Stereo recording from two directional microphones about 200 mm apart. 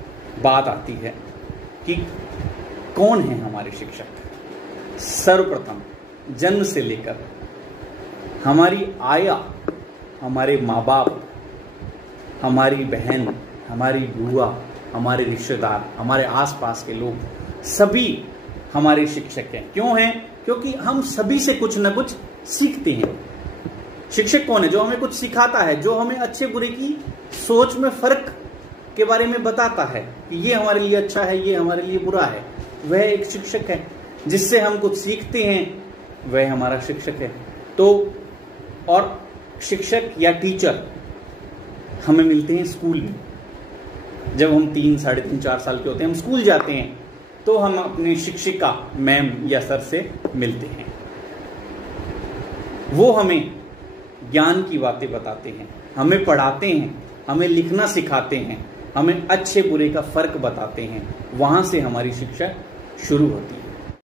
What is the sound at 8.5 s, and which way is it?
A man's voice, 15° right (ahead or behind).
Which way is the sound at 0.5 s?
15° right (ahead or behind).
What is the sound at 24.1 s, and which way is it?
Speech, 20° right (ahead or behind).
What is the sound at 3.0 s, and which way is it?
A man's voice, 15° right (ahead or behind).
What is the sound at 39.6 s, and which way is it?
Speech, 20° right (ahead or behind).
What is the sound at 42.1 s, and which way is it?
Speech, 15° right (ahead or behind).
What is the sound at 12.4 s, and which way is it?
A man's voice, 15° right (ahead or behind).